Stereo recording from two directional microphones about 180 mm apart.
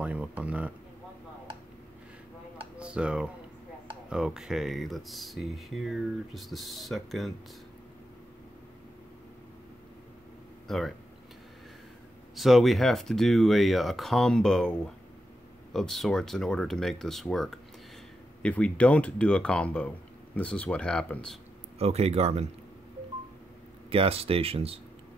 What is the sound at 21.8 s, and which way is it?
Speech, 35° right (ahead or behind).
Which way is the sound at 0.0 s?
10° right (ahead or behind).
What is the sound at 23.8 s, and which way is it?
Speech, 30° right (ahead or behind).